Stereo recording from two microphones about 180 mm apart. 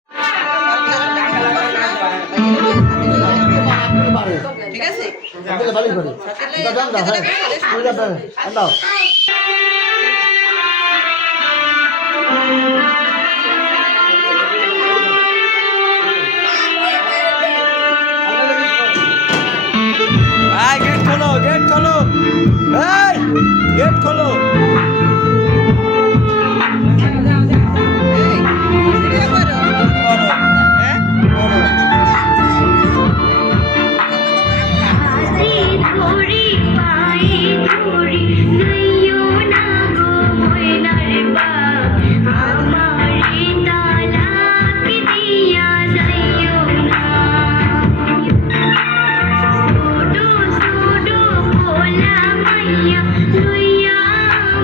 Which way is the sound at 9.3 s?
35° right (ahead or behind).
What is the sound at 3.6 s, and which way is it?
Music, 30° left (ahead or behind).